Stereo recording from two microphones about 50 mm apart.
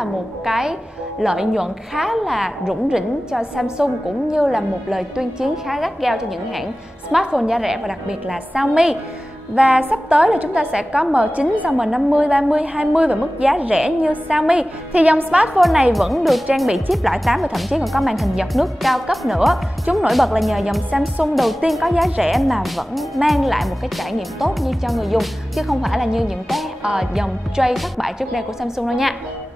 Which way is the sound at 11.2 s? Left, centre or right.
Right.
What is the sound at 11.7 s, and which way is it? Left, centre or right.
A woman's voice, centre.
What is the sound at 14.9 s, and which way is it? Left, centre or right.
A woman's voice, right.